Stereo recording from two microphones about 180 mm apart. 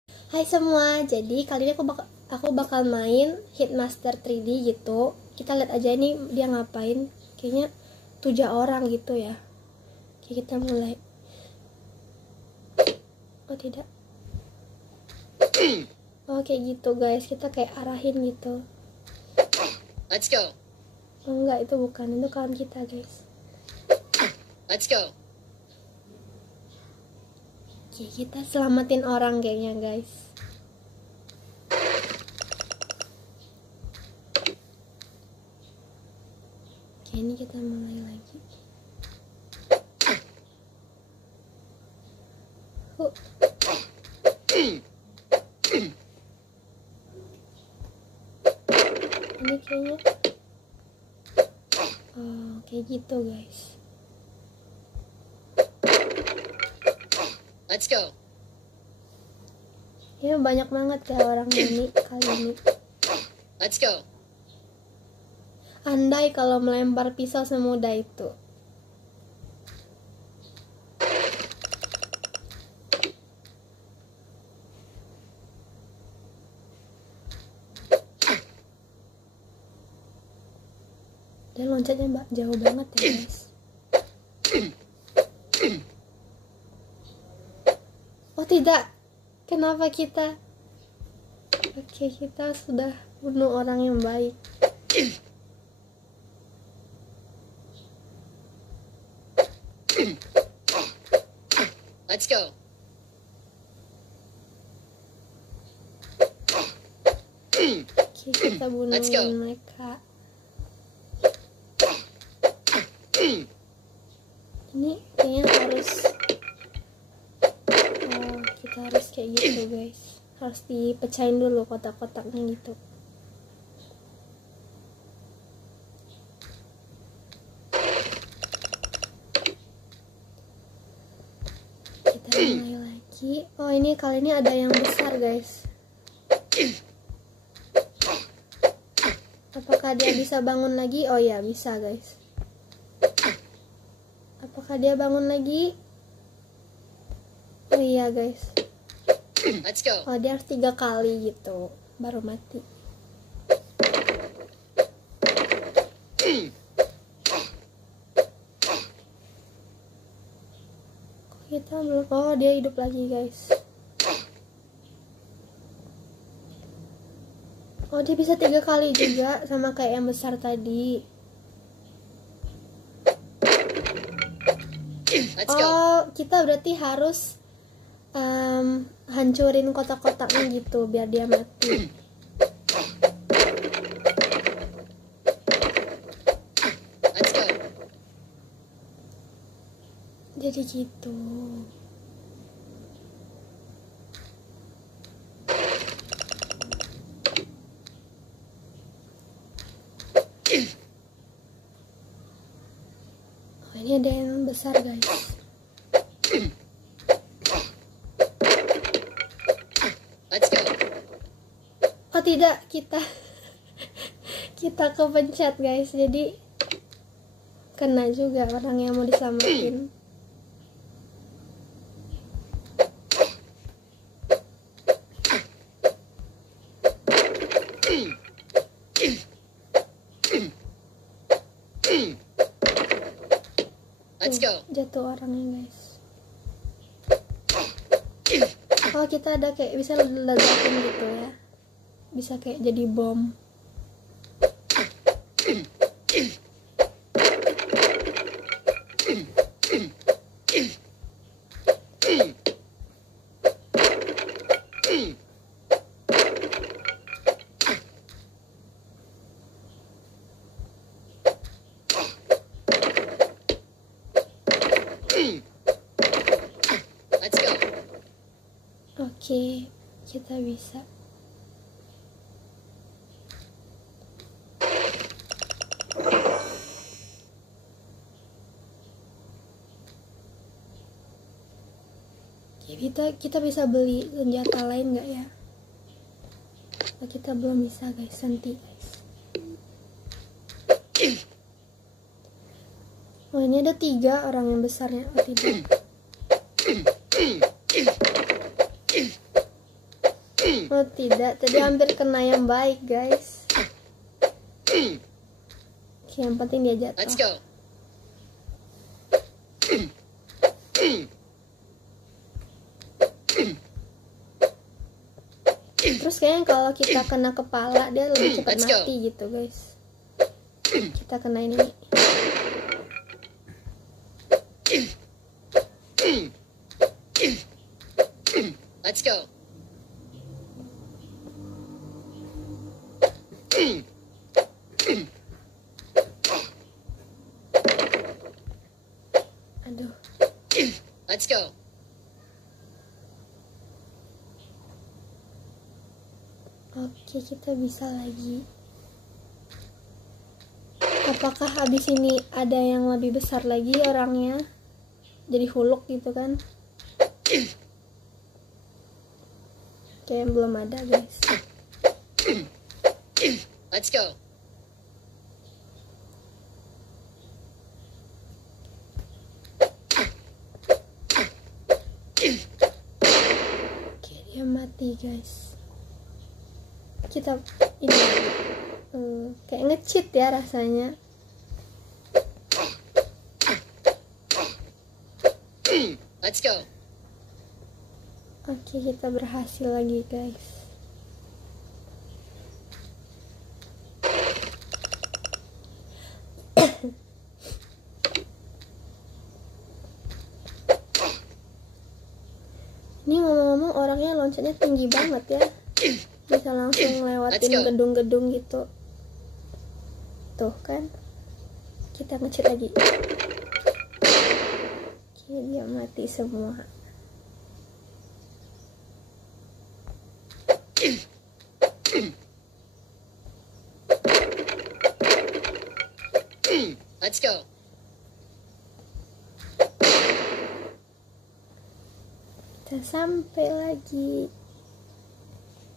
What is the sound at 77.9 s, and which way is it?
Sneeze, 45° right (ahead or behind).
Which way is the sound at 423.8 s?
45° right (ahead or behind).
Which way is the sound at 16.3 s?
25° left (ahead or behind).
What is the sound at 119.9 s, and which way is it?
Speech, 25° left (ahead or behind).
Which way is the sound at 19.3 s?
45° right (ahead or behind).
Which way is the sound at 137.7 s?
45° right (ahead or behind).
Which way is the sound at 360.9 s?
45° right (ahead or behind).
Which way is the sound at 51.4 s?
45° right (ahead or behind).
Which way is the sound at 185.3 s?
45° right (ahead or behind).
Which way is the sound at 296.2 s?
45° right (ahead or behind).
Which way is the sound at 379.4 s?
20° left (ahead or behind).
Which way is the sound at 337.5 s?
45° right (ahead or behind).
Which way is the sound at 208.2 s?
45° right (ahead or behind).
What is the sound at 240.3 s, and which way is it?
Speech, 45° right (ahead or behind).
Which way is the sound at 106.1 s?
40° right (ahead or behind).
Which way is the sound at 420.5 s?
45° right (ahead or behind).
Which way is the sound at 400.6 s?
45° right (ahead or behind).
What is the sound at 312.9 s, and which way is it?
Sneeze, 45° right (ahead or behind).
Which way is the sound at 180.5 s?
20° left (ahead or behind).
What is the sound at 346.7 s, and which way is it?
Speech, 20° left (ahead or behind).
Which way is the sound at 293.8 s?
25° left (ahead or behind).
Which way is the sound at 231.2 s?
45° right (ahead or behind).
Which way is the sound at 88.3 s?
20° left (ahead or behind).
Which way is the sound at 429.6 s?
45° right (ahead or behind).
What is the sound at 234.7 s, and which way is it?
A woman's voice, 20° left (ahead or behind).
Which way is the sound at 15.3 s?
45° right (ahead or behind).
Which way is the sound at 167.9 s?
20° left (ahead or behind).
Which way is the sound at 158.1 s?
45° right (ahead or behind).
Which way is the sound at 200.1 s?
45° right (ahead or behind).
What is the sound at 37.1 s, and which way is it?
A child's voice, 25° left (ahead or behind).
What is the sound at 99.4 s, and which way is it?
Sneeze, 40° right (ahead or behind).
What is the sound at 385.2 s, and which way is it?
Sneeze, 45° right (ahead or behind).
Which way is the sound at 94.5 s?
45° right (ahead or behind).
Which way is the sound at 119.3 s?
45° right (ahead or behind).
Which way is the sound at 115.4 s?
45° right (ahead or behind).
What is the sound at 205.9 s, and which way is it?
Sneeze, 45° right (ahead or behind).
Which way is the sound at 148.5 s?
45° right (ahead or behind).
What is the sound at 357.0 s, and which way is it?
Sneeze, 45° right (ahead or behind).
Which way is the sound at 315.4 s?
45° right (ahead or behind).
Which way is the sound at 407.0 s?
20° left (ahead or behind).